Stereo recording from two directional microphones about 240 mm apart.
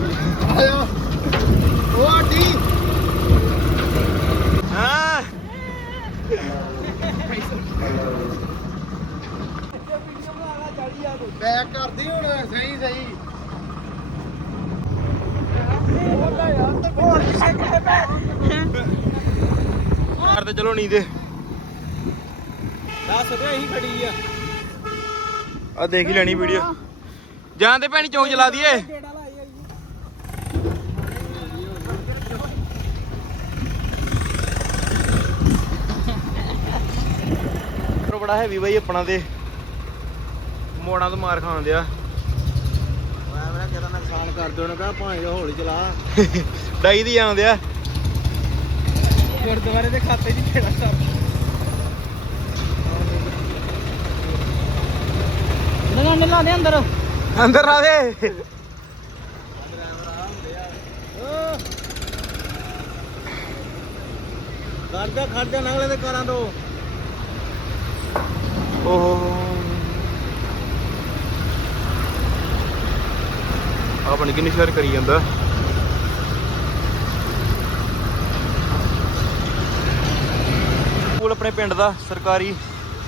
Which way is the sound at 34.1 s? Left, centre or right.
Left.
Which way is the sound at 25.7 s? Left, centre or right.
Centre.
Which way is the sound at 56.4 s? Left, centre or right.
Centre.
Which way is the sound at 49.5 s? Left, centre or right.
Left.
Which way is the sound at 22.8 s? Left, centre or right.
Left.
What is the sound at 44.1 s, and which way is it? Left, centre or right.
Speech, left.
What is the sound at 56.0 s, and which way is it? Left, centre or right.
Speech, left.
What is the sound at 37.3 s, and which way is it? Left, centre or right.
Vehicle, centre.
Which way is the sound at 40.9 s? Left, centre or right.
Centre.